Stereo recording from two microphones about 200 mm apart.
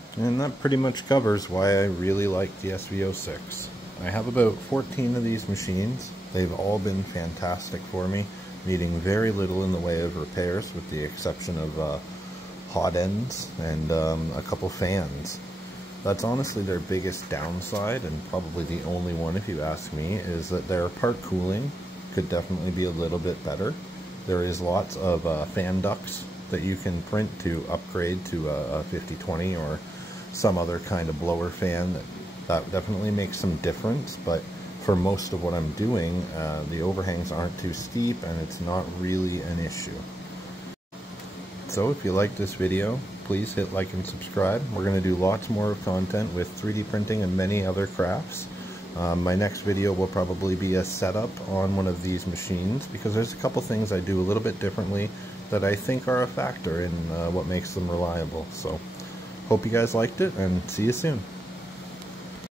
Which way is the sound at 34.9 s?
15° left (ahead or behind).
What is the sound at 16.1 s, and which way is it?
Speech, 15° left (ahead or behind).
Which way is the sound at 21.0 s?
15° left (ahead or behind).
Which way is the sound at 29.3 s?
15° left (ahead or behind).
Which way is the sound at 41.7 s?
15° left (ahead or behind).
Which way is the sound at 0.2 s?
15° left (ahead or behind).